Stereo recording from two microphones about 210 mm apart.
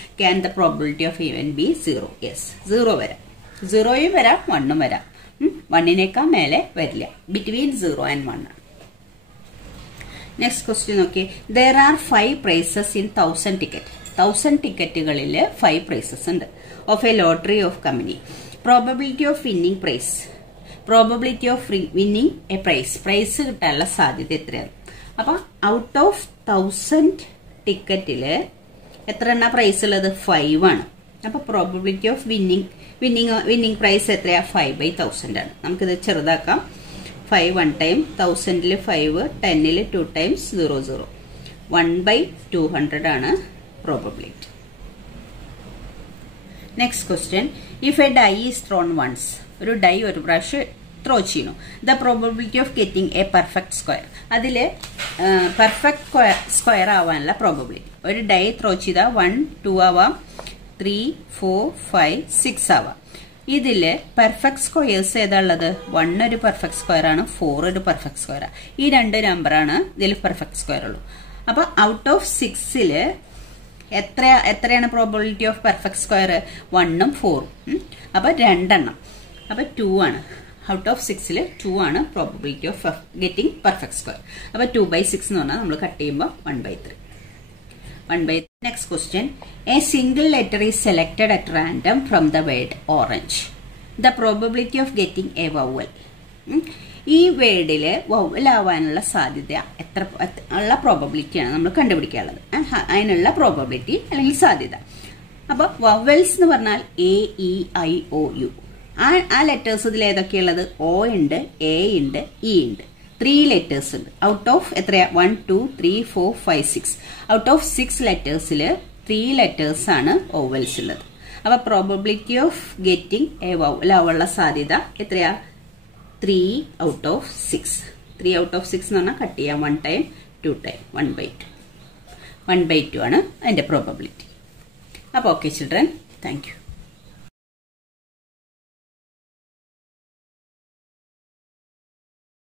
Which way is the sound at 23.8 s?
50° left (ahead or behind).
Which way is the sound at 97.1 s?
50° left (ahead or behind).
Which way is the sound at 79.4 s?
60° left (ahead or behind).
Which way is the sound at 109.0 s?
50° left (ahead or behind).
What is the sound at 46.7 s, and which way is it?
A woman's voice, 60° left (ahead or behind).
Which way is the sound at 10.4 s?
55° left (ahead or behind).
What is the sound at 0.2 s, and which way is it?
A woman's voice, 50° left (ahead or behind).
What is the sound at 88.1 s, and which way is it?
A woman's voice, 55° left (ahead or behind).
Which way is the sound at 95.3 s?
50° left (ahead or behind).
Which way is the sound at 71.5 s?
55° left (ahead or behind).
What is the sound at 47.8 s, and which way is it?
A woman's voice, 55° left (ahead or behind).